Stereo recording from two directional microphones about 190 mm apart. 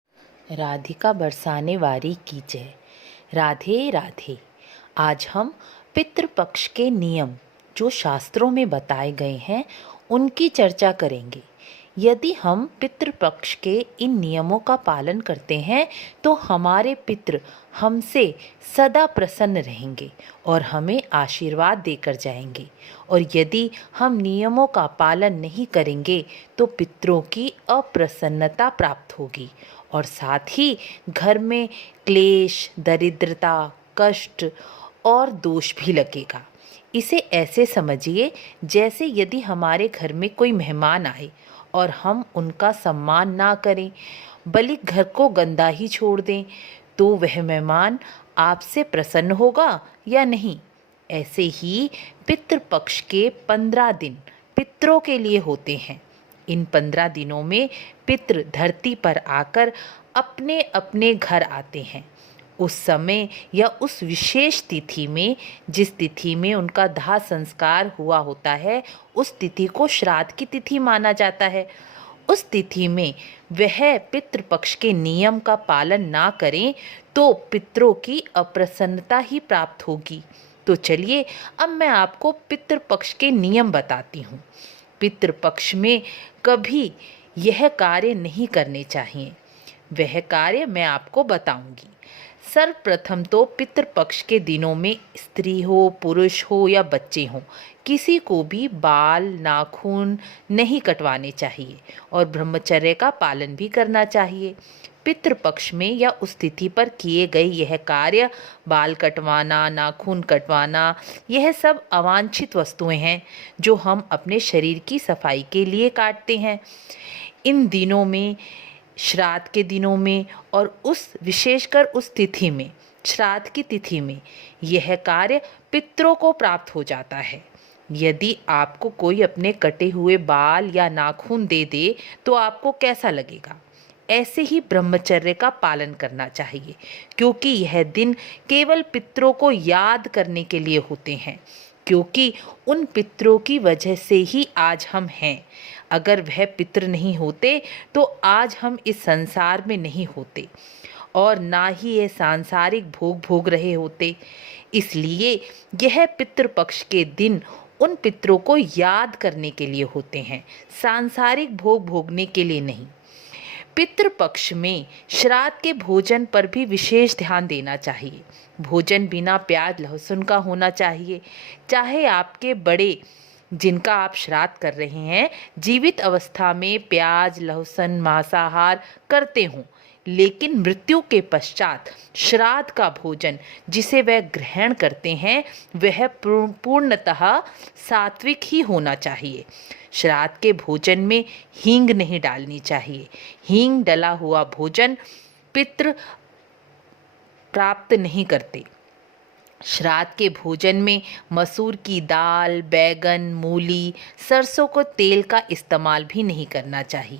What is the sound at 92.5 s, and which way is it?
Speech, 45° right (ahead or behind).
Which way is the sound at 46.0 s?
40° right (ahead or behind).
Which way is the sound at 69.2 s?
40° right (ahead or behind).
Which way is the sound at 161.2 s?
50° right (ahead or behind).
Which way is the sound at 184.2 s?
55° right (ahead or behind).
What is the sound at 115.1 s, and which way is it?
Speech, 50° right (ahead or behind).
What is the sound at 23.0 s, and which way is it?
A woman's voice, 40° right (ahead or behind).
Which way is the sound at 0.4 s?
30° right (ahead or behind).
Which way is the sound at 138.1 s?
50° right (ahead or behind).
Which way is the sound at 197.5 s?
50° right (ahead or behind).